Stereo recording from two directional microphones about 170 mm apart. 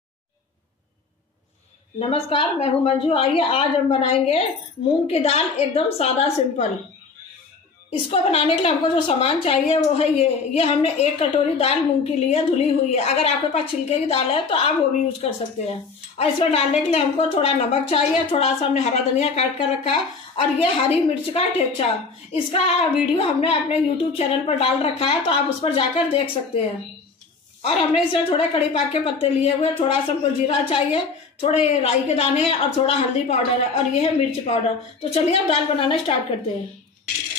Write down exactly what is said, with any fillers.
नमस्कार, मैं हूँ मंजू। आइए आज हम बनाएंगे मूंग की दाल, एकदम सादा सिंपल। इसको बनाने के लिए हमको जो सामान चाहिए वो है ये ये हमने एक कटोरी दाल मूंग की ली है, धुली हुई है। अगर आपके पास छिलके की दाल है तो आप वो भी यूज कर सकते हैं। और इसमें डालने के लिए हमको थोड़ा नमक चाहिए, थोड़ा सा हमने हरा धनिया काट कर रखा है, और ये हरी मिर्च का ठेचा। इसका वीडियो हमने अपने यूट्यूब चैनल पर डाल रखा है, तो आप उस पर जाकर देख सकते हैं। और हमने इसमें थोड़े कड़ी पाक के पत्ते लिए हुए, थोड़ा सा हमको जीरा चाहिए, थोड़े राई के दाने हैं, और थोड़ा हल्दी पाउडर है, और ये है मिर्च पाउडर। तो चलिए अब दाल बनाना स्टार्ट करते हैं।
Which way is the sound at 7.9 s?
35° left (ahead or behind).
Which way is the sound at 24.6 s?
35° left (ahead or behind).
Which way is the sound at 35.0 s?
35° left (ahead or behind).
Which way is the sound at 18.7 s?
40° left (ahead or behind).